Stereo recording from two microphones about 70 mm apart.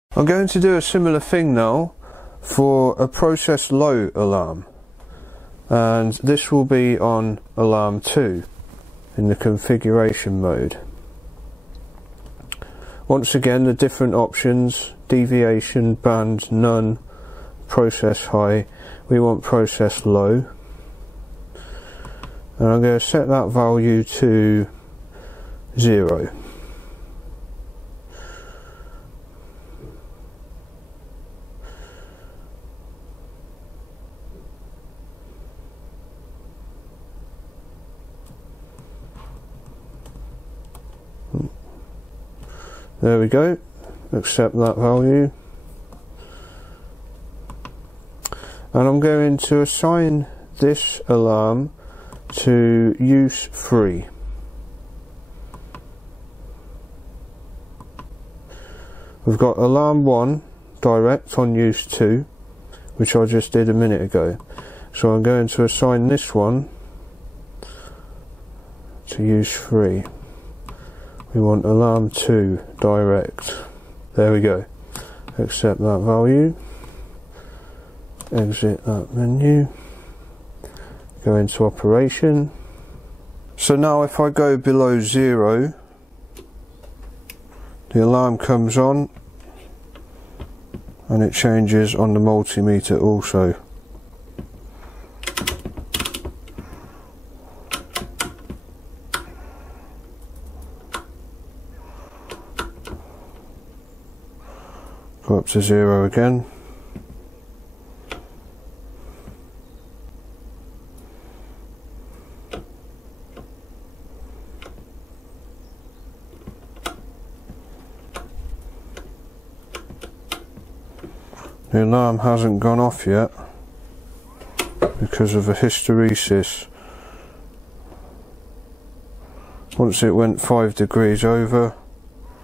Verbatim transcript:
I'm going to do a similar thing now for a process low alarm, and this will be on alarm two in the configuration mode. Once again, the different options: deviation, band, none, process high. We want process low, and I'm going to set that value to zero. There we go, accept that value. And I'm going to assign this alarm to use three. We've got alarm one direct on use two, which I just did a minute ago. So I'm going to assign this one to use three. We want alarm two direct. There we go. Accept that value. Exit that menu. Go into operation. So now if I go below zero, the alarm comes on and it changes on the multimeter also. Go up to zero again. The alarm hasn't gone off yet because of a hysteresis. Once it went five degrees over,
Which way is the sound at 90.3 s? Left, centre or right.
Centre.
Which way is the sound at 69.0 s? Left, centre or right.
Left.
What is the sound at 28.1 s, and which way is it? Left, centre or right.
Snort, left.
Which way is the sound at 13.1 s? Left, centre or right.
Left.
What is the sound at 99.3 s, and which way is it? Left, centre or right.
Tick-tock, centre.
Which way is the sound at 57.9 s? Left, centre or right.
Left.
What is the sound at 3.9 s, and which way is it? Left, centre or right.
Speech, centre.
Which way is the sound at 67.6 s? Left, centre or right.
Left.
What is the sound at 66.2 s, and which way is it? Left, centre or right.
Speech, left.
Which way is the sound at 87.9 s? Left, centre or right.
Centre.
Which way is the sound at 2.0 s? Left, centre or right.
Left.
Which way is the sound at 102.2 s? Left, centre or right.
Centre.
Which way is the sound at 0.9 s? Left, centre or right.
Centre.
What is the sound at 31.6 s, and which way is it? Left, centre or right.
Gasp, left.